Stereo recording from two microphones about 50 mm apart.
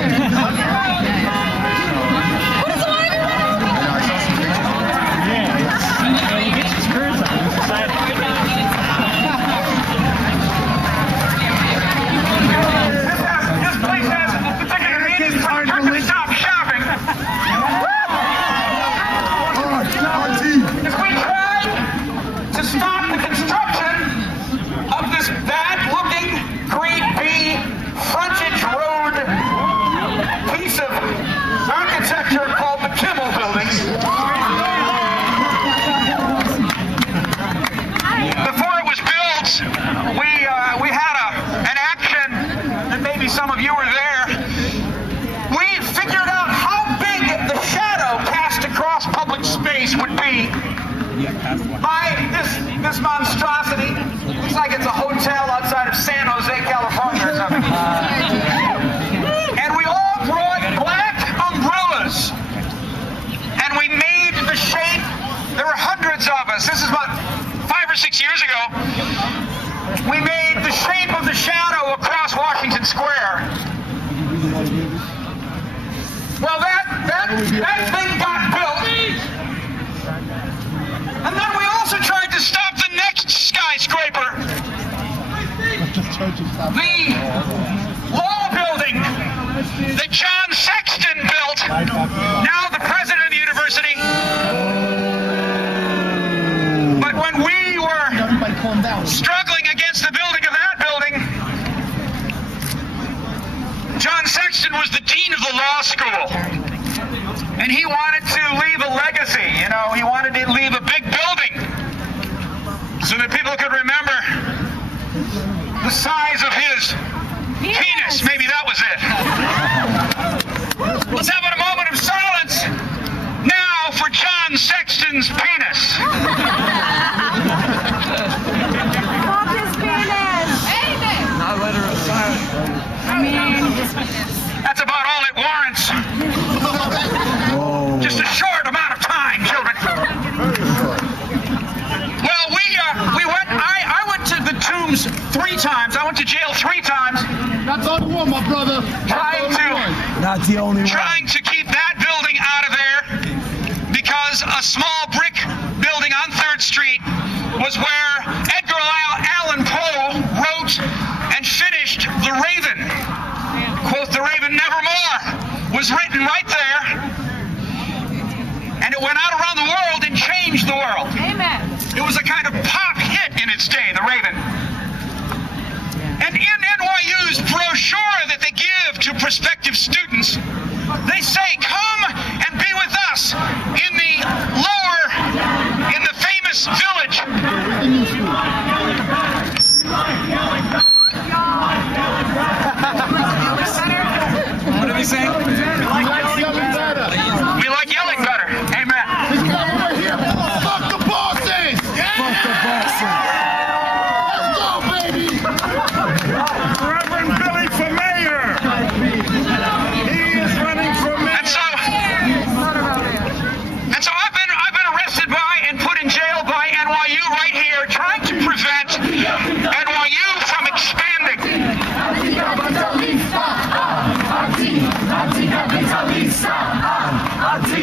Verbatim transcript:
Some of you were there. We figured out how big the shadow cast across public space would be by this this monstrosity. Looks like it's a hotel outside of San Jose, California or something. And we all brought black umbrellas. And we made the shape. There were hundreds of us. This is about five or six years ago. We made the shape of the shadow across Washington Square. Well, that, that, that thing got built. And then we also tried to stop the next skyscraper. The law building that John Sexton built, now the president of the university. But when we were struggling against the building of that building, John Sexton was the dean of the law school, and he wanted to leave a legacy. You know, he wanted to leave a big building so that people could remember the size of his yes. penis. Maybe that was it. Let's have a moment of silence now for John Sexton's penis. That's about all it warrants. Whoa. Just a short amount of time, children. Well, we uh, we went. I I went to the tombs three times. I went to jail three times. That's the only one, my brother. Trying to not the only one. Trying to keep that building out of there because a small brick building on Third Street was where Edgar Allan Poe wrote and finished The Raven. Quote, The Raven Nevermore was written right there, and it went out around the world and changed the world. Amen. It was a kind of pop hit in its day, The Raven. And in N Y U's brochure that they give to prospective students, they say, come and be with us in the lower, in the famous village. What did he say? We like yelling better. We like yelling better. Amen. This guy over here. Fuck the bosses. Yeah. Fuck the bosses. Let's go, baby. Reverend Billy for mayor. He is running for mayor. And so, and so I've been I've been arrested by and put in jail by N Y U right here, trying to prevent N Y U from expanding.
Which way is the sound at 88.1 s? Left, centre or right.
Centre.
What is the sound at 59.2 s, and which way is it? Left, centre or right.
Vehicle, centre.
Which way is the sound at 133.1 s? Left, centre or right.
Centre.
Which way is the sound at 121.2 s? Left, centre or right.
Centre.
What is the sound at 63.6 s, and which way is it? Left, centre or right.
Vehicle, centre.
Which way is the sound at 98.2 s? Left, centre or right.
Centre.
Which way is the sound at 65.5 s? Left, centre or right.
Centre.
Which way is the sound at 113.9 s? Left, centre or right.
Centre.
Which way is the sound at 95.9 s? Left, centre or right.
Centre.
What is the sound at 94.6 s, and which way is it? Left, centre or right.
Music, left.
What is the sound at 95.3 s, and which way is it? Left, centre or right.
Vehicle, centre.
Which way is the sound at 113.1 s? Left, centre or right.
Centre.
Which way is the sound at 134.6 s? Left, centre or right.
Centre.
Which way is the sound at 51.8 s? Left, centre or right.
Centre.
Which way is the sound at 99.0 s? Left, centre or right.
Centre.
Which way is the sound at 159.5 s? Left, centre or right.
Centre.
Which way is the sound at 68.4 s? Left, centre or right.
Centre.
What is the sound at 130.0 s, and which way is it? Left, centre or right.
Vehicle, centre.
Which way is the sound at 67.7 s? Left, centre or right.
Centre.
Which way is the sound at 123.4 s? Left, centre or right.
Centre.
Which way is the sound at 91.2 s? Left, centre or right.
Centre.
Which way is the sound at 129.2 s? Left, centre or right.
Centre.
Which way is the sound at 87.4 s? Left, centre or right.
Centre.